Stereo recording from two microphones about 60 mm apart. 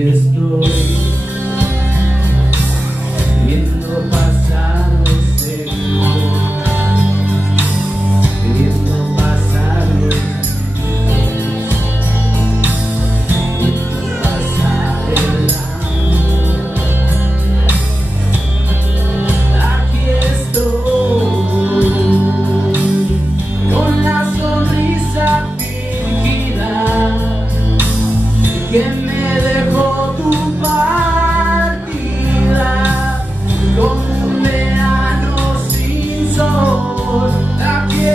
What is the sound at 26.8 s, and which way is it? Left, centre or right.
Music, right.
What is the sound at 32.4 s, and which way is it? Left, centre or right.
Music, right.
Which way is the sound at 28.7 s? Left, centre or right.
Right.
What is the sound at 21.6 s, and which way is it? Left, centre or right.
Music, right.